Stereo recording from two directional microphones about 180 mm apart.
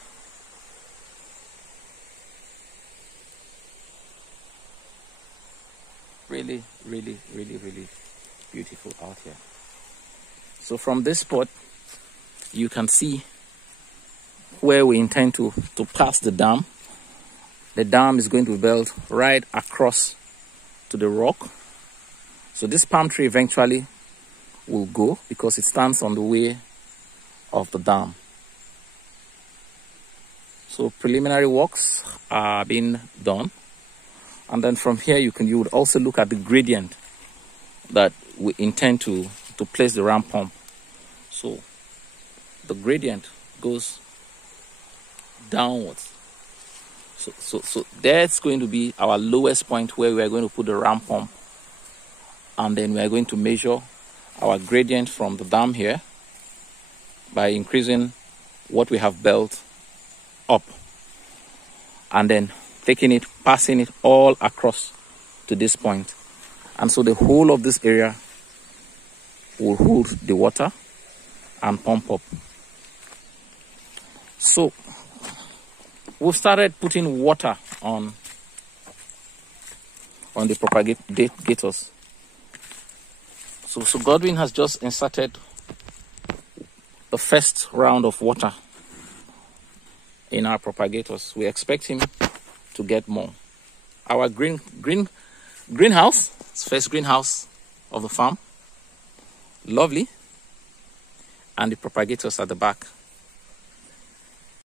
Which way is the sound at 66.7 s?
15° right (ahead or behind).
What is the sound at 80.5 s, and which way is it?
Speech, 5° right (ahead or behind).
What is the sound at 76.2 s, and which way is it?
Speech, 10° right (ahead or behind).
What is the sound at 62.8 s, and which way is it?
Speech, 5° right (ahead or behind).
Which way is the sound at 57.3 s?
Centre (ahead or behind).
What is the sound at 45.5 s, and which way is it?
Speech, 5° right (ahead or behind).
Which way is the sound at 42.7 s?
Centre (ahead or behind).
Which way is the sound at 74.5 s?
15° right (ahead or behind).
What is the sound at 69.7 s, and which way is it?
Speech, 15° right (ahead or behind).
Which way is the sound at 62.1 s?
5° right (ahead or behind).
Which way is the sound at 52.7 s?
5° right (ahead or behind).